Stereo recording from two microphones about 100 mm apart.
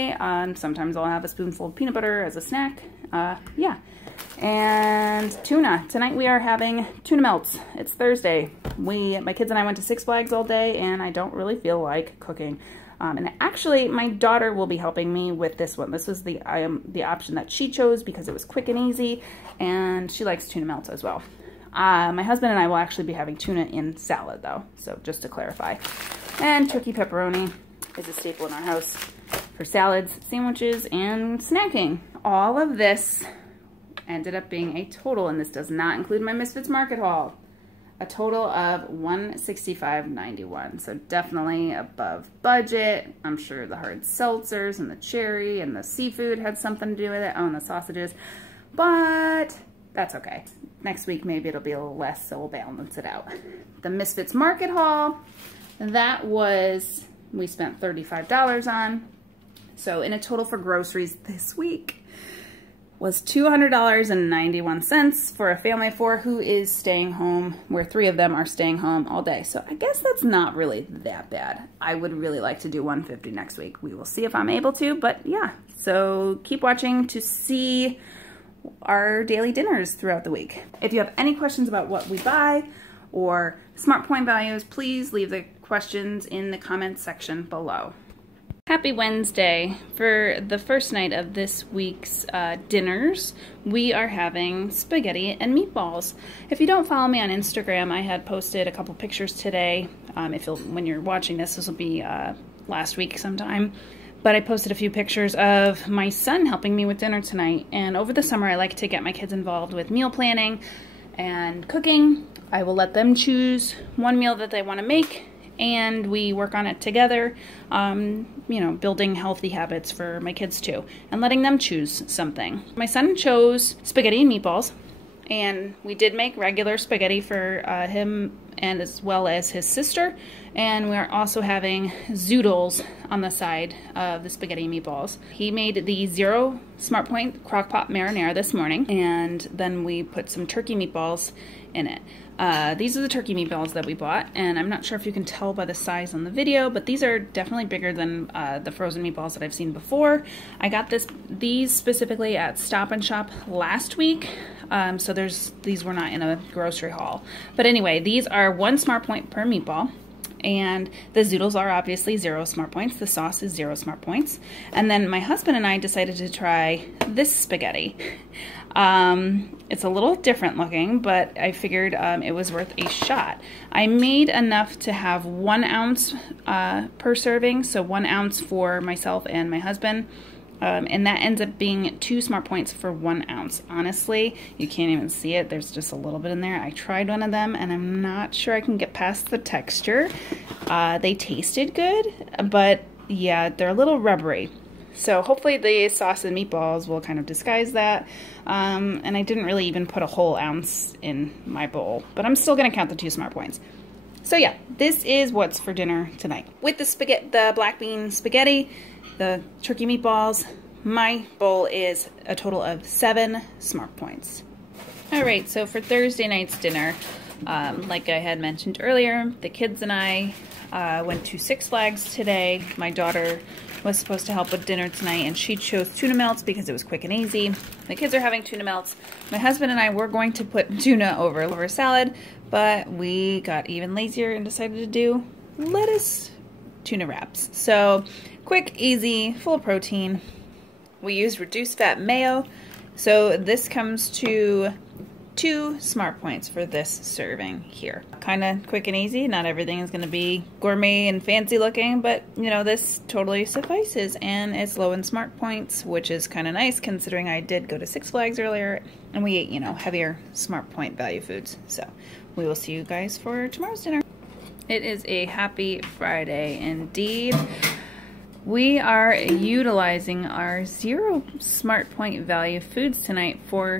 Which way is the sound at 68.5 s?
45° right (ahead or behind).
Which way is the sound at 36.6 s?
40° right (ahead or behind).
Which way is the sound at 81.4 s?
55° right (ahead or behind).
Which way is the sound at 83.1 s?
25° right (ahead or behind).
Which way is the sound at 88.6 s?
5° left (ahead or behind).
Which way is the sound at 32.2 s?
5° right (ahead or behind).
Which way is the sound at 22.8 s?
15° left (ahead or behind).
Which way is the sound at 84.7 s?
Centre (ahead or behind).